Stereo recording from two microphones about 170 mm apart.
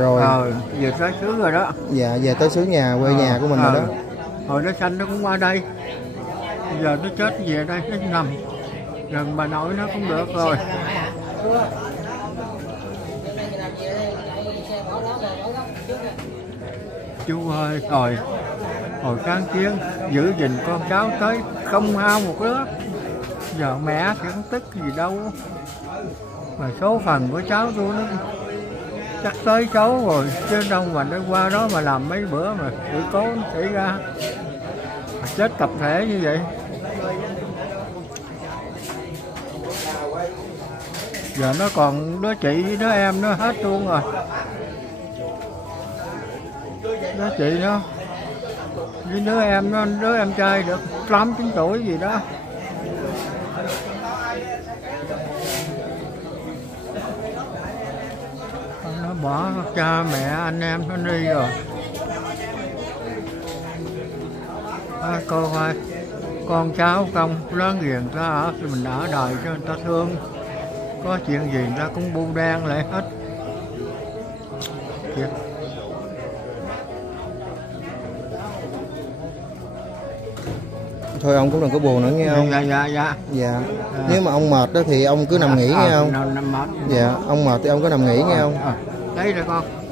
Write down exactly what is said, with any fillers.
Rồi. Ờ, về tới xứ rồi đó. Dạ, về tới xứ nhà, quê ờ, nhà của mình ờ. rồi đó. Hồi nó sanh nó cũng qua đây. Giờ nó chết về đây, nó nằm. Gần bà nội nó cũng được rồi. Chú ơi, hồi, hồi kháng chiến giữ gìn con cháu tới không hao một đứa. Giờ mẹ thì không tức gì đâu. Mà số phần của cháu tôi nó chắc tới cháu rồi, chứ đâu mà nó qua đó mà làm mấy bữa mà sự cố nó xảy ra. Mà chết tập thể như vậy. Giờ nó còn đứa chị với đứa em nó hết luôn rồi. Đứa chị nó với đứa em nó, đứa em trai được tám chín tuổi gì đó. Nó bỏ cha mẹ anh em nó đi rồi. À, cô ơi, con cháu công lớn hiền ta ở thì mình ở đời cho người ta thương. Có chuyện gì người ta cũng bu đen lại hết. Thiệt. Thôi ông cũng đừng có buồn nữa nghe ông. Dạ dạ dạ. Dạ. À. Nếu mà ông mệt đó thì ông cứ nằm nghỉ à, nghe không? Nằm, nằm mệt. Dạ, ông mệt thì ông cứ nằm nghỉ à, nghe không? À. Đấy rồi con.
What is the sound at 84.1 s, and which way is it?
Speech, 25° right (ahead or behind).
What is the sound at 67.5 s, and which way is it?
Speech, 5° left (ahead or behind).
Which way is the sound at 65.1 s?
5° left (ahead or behind).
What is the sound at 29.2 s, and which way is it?
Speech, 10° left (ahead or behind).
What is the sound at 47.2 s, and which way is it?
Speech, 10° left (ahead or behind).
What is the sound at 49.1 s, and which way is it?
Speech, 10° left (ahead or behind).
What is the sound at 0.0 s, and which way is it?
Speech, 15° left (ahead or behind).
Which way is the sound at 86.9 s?
20° right (ahead or behind).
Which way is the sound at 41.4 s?
10° left (ahead or behind).